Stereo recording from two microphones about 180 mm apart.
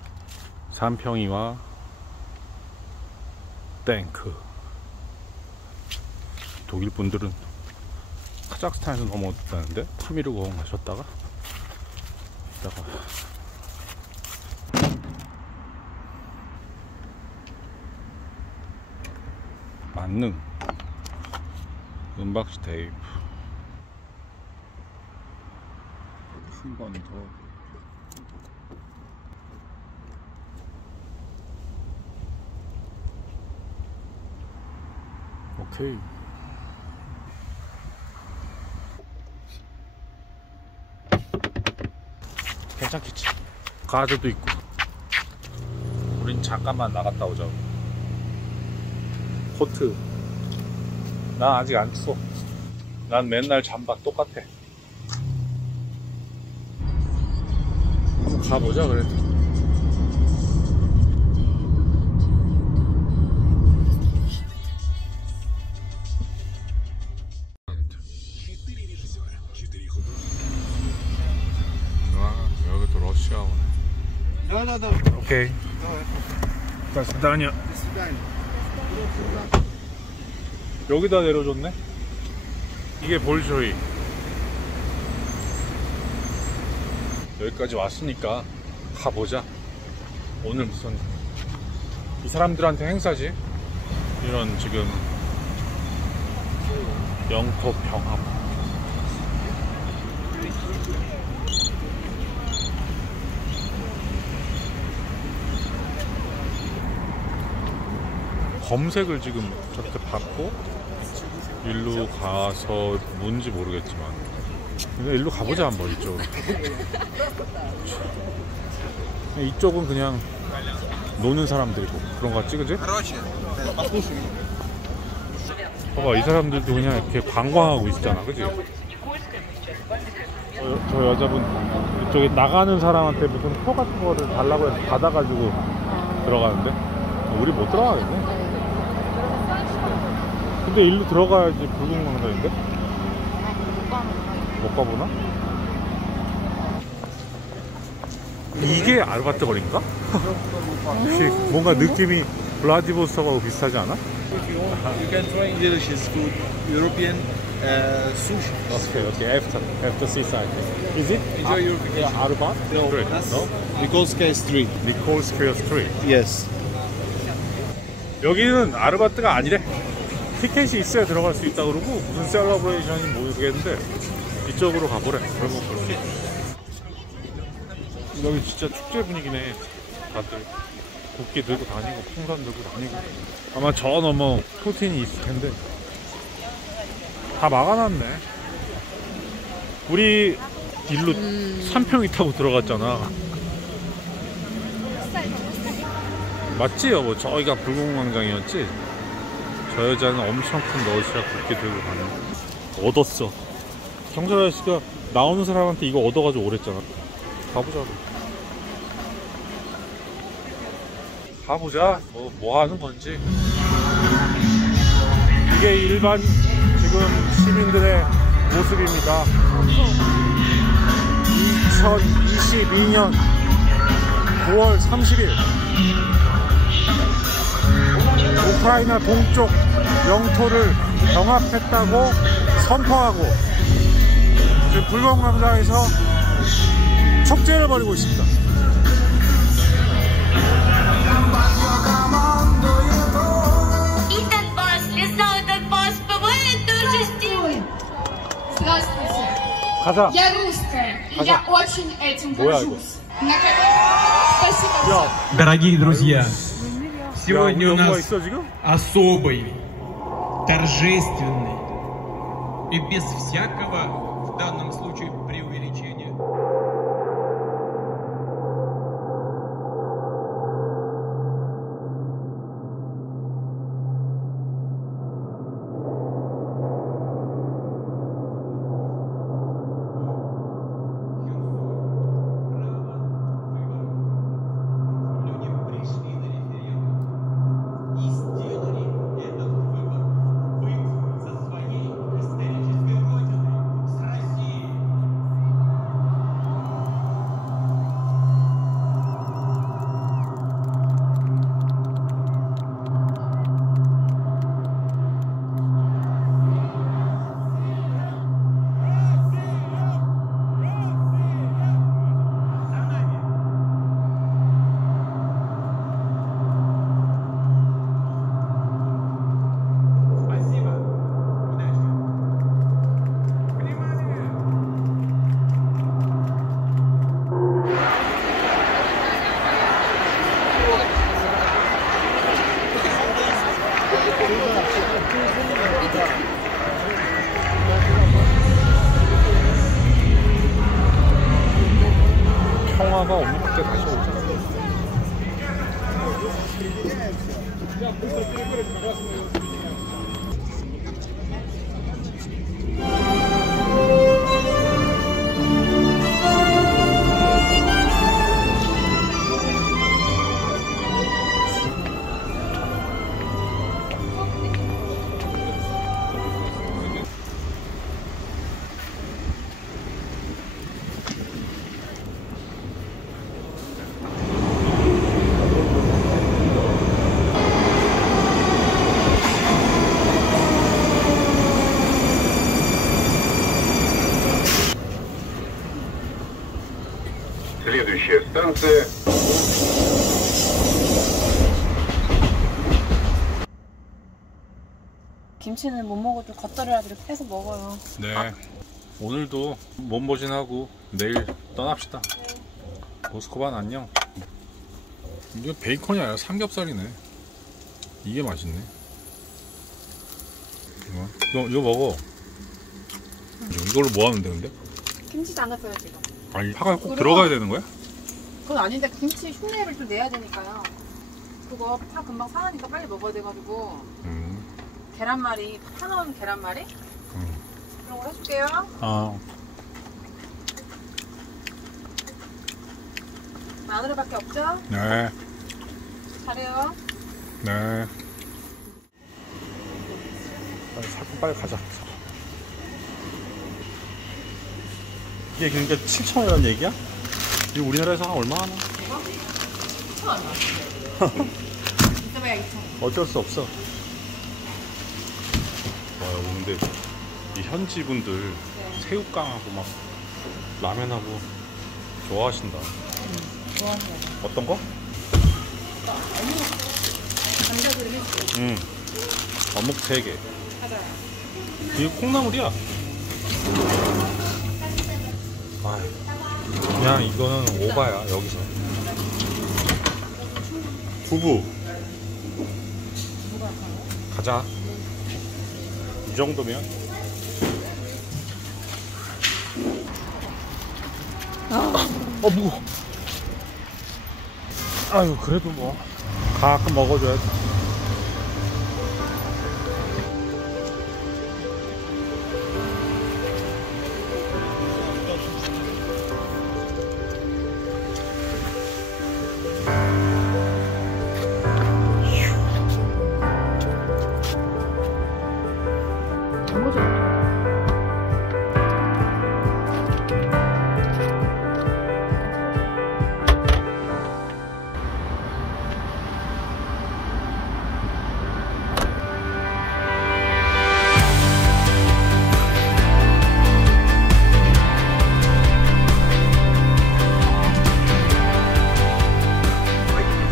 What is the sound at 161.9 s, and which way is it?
Speech, 20° right (ahead or behind).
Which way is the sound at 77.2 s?
5° right (ahead or behind).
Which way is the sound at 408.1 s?
10° right (ahead or behind).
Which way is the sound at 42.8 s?
5° left (ahead or behind).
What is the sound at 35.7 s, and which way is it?
Vehicle, 20° right (ahead or behind).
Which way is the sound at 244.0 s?
5° left (ahead or behind).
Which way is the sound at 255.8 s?
30° right (ahead or behind).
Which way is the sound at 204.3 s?
10° right (ahead or behind).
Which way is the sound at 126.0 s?
5° right (ahead or behind).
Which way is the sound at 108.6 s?
Centre (ahead or behind).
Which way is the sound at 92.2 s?
10° right (ahead or behind).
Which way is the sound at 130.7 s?
25° right (ahead or behind).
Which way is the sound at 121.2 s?
15° right (ahead or behind).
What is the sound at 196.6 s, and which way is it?
Speech, 10° right (ahead or behind).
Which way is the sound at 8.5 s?
10° right (ahead or behind).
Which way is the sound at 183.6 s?
10° right (ahead or behind).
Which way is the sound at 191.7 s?
5° right (ahead or behind).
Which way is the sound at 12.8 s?
5° right (ahead or behind).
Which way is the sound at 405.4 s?
10° right (ahead or behind).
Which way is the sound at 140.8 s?
25° right (ahead or behind).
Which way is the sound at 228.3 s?
20° right (ahead or behind).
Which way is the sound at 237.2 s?
25° right (ahead or behind).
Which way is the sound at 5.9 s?
Centre (ahead or behind).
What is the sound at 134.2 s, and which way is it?
Speech, 20° right (ahead or behind).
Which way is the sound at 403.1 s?
Centre (ahead or behind).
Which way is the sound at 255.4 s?
5° right (ahead or behind).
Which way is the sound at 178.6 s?
10° right (ahead or behind).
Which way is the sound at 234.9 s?
20° right (ahead or behind).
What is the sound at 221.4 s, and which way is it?
Music, 15° right (ahead or behind).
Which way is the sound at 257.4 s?
70° right (ahead or behind).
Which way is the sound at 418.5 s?
25° right (ahead or behind).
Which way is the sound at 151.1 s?
15° right (ahead or behind).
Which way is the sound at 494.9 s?
15° right (ahead or behind).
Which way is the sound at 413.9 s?
10° right (ahead or behind).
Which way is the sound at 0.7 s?
10° right (ahead or behind).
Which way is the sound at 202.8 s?
10° right (ahead or behind).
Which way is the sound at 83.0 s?
5° right (ahead or behind).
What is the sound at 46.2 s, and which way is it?
Speech, 5° right (ahead or behind).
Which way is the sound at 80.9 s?
5° right (ahead or behind).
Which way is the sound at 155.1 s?
70° right (ahead or behind).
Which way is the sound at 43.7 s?
10° left (ahead or behind).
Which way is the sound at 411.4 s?
Centre (ahead or behind).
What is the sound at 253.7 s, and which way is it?
Crowd, 55° right (ahead or behind).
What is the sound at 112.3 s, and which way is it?
Speech, 10° right (ahead or behind).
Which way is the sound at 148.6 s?
15° right (ahead or behind).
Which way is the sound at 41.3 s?
5° right (ahead or behind).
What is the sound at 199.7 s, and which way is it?
Speech, 10° right (ahead or behind).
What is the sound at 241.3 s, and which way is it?
Music, 10° right (ahead or behind).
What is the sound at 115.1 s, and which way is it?
Speech, 15° right (ahead or behind).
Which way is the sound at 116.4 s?
65° right (ahead or behind).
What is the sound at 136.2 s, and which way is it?
Speech, 25° right (ahead or behind).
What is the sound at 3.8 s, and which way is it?
Speech, 10° right (ahead or behind).